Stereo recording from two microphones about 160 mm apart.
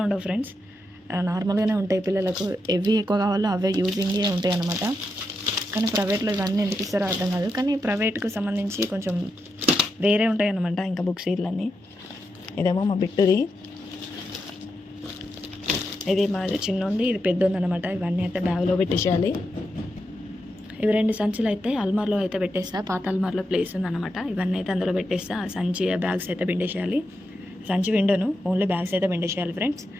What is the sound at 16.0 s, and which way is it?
A woman's voice, centre (ahead or behind).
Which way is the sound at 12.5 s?
25° left (ahead or behind).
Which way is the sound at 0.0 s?
5° right (ahead or behind).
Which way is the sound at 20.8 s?
10° right (ahead or behind).